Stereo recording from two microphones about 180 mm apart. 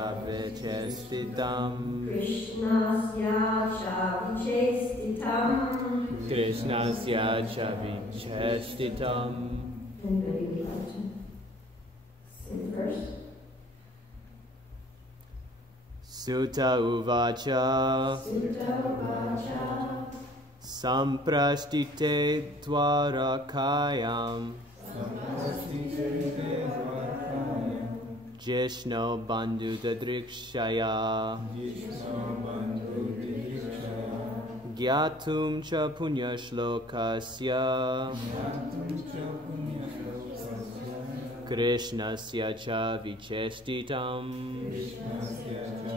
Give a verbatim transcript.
Vichestitam Krishnasya Chavichestitam Krishnasya Chavichestitam. Anybody would like to say it first? Sutta Uvacha Sutta Uvacha Samprashtite Dwarakayam Samprashtite Dwarakayam Jishno Bandhu Dadrikshaya Jishno Bandhu Dadrikshaya Gyatum Cha Punya Shlokasya Gyatum Cha Punya Shlokasya Krishnasya Cha Vichestitam Krishnasya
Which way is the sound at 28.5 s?
25° right (ahead or behind).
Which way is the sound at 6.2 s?
35° right (ahead or behind).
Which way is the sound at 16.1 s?
20° right (ahead or behind).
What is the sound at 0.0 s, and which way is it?
Mantra, 25° right (ahead or behind).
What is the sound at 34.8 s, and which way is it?
Speech, 25° right (ahead or behind).